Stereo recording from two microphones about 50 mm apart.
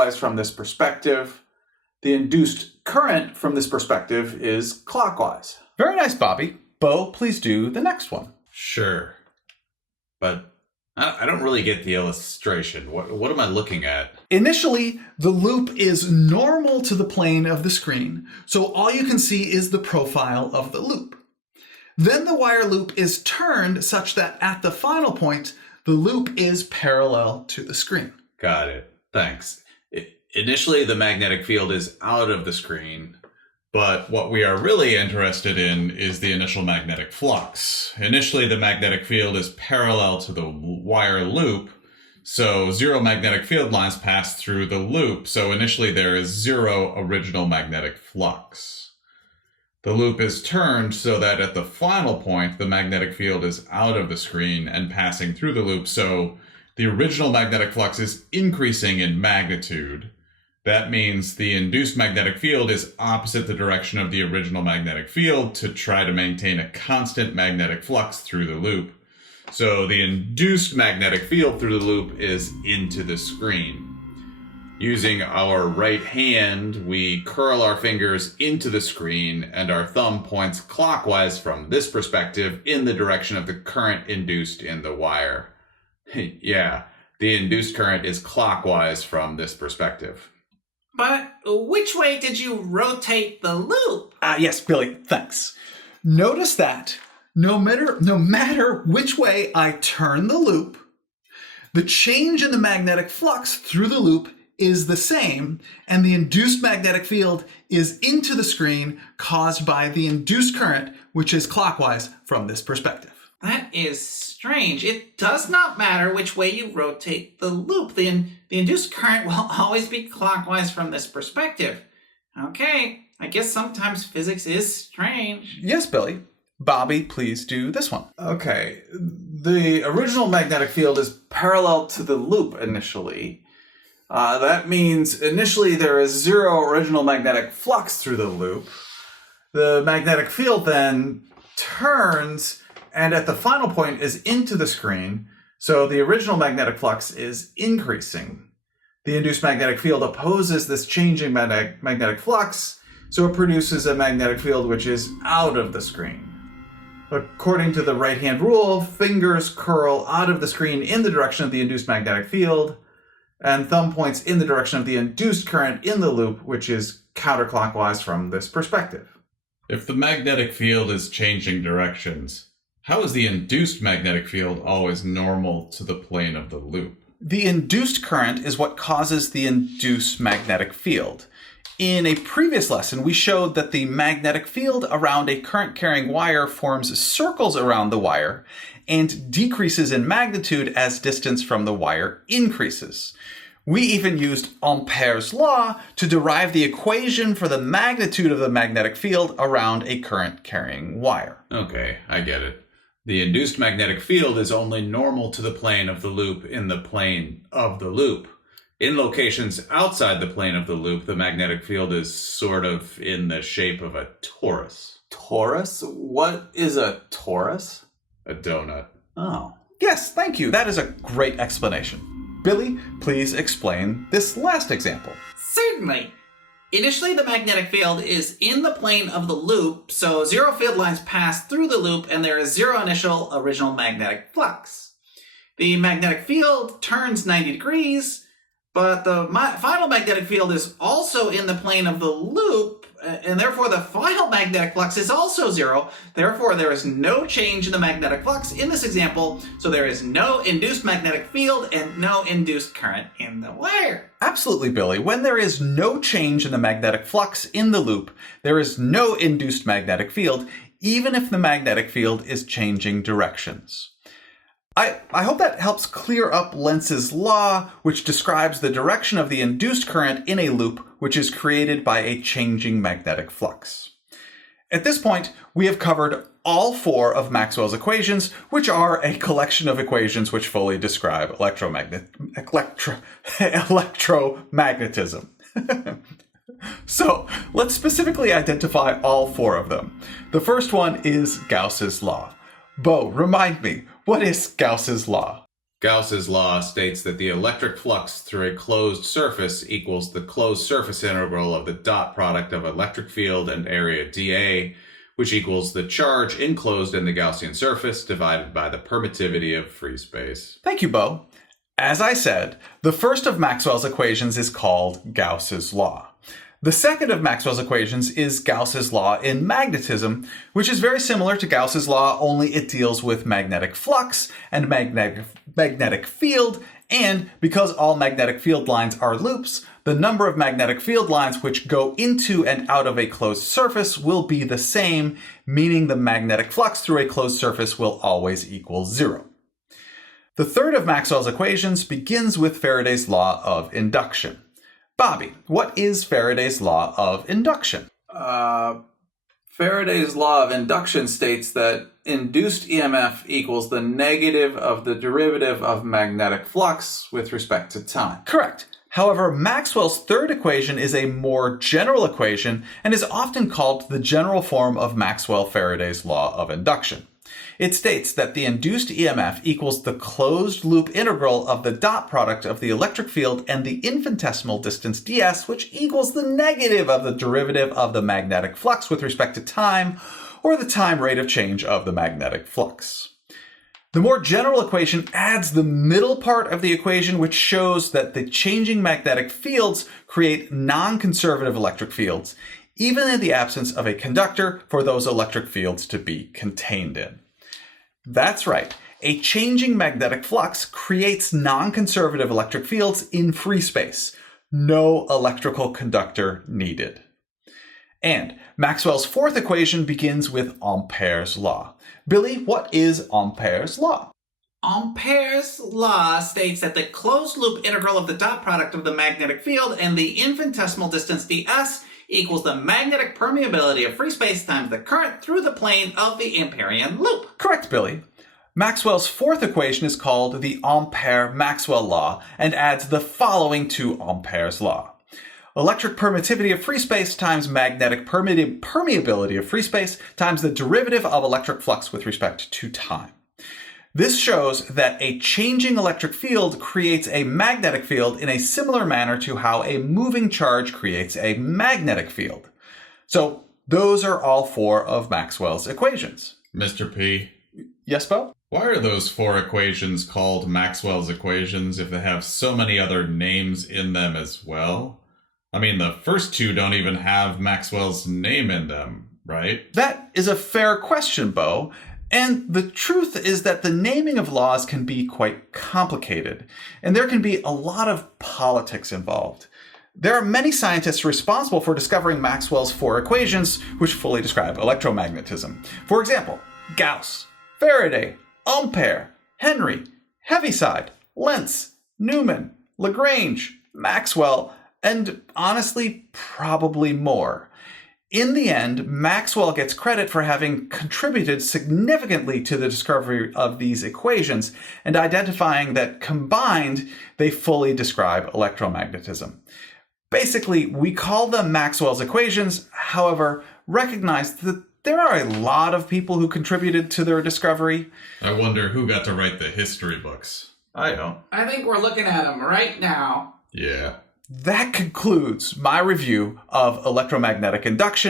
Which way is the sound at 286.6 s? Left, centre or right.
Left.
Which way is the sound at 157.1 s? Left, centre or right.
Right.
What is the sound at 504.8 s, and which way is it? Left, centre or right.
Speech, left.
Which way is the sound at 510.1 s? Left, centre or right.
Left.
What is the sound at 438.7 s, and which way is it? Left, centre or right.
Speech, left.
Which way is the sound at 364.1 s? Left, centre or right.
Left.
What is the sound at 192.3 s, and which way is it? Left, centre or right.
Speech, left.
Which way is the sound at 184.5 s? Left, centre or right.
Left.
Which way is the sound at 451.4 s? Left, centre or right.
Centre.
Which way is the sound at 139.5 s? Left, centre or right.
Right.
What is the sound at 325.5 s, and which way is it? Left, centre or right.
Speech, left.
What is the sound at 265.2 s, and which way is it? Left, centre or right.
Speech, left.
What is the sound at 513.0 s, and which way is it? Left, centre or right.
Speech, centre.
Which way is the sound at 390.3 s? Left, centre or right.
Left.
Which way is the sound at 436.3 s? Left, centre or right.
Left.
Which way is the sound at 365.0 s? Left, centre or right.
Left.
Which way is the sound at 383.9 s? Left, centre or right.
Left.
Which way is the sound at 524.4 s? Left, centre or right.
Left.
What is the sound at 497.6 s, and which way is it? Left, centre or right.
Speech, left.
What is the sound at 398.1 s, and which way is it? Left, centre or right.
Speech, left.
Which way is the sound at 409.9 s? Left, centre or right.
Left.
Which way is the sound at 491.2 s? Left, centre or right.
Left.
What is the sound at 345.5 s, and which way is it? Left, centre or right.
Speech, left.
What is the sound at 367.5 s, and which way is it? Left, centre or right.
Speech, left.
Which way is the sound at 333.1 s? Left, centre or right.
Left.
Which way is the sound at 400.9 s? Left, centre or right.
Left.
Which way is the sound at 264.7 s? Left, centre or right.
Left.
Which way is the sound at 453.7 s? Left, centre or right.
Left.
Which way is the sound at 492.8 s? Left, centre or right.
Left.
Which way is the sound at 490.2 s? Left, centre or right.
Centre.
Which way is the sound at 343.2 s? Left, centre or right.
Left.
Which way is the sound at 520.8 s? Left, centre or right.
Centre.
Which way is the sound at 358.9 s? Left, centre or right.
Left.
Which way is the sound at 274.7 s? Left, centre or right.
Left.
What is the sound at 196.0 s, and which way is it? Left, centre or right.
Speech, centre.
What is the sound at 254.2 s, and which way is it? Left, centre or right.
Speech, left.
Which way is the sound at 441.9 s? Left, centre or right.
Left.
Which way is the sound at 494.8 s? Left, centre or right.
Left.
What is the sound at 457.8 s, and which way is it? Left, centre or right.
Speech, centre.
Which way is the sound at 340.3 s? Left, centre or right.
Left.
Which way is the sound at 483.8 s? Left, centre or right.
Left.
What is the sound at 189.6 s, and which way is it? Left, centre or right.
Speech, centre.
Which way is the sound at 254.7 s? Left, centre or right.
Left.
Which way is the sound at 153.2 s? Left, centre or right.
Right.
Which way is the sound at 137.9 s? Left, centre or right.
Right.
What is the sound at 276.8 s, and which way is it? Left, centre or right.
Speech, left.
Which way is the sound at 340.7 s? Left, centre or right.
Left.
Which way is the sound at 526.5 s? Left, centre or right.
Left.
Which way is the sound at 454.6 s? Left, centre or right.
Left.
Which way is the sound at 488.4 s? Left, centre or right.
Left.